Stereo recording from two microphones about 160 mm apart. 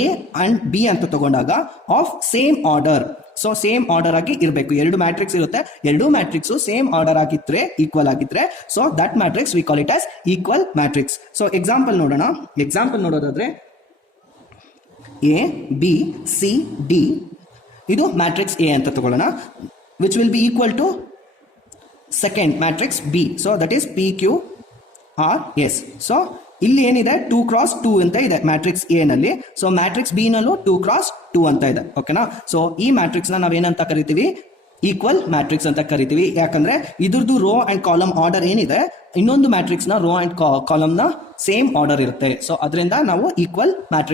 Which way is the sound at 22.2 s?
45° left (ahead or behind).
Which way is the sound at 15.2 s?
45° left (ahead or behind).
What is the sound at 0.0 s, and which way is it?
Speech, 45° left (ahead or behind).